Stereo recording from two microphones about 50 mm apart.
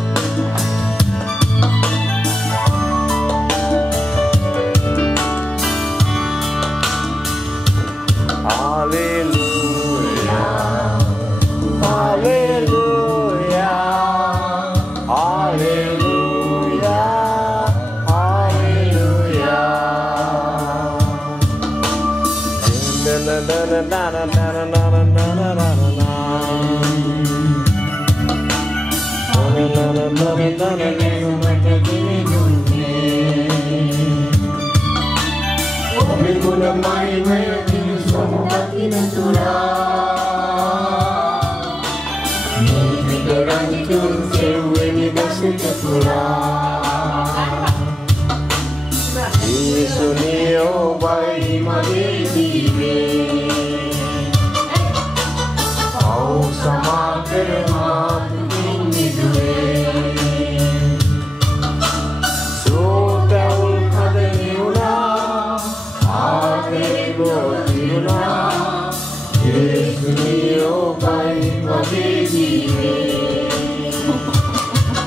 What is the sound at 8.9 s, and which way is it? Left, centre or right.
Music, centre.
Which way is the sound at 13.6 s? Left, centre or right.
Centre.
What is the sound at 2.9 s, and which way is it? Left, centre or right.
Music, centre.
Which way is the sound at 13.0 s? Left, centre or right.
Left.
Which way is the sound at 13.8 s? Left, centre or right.
Centre.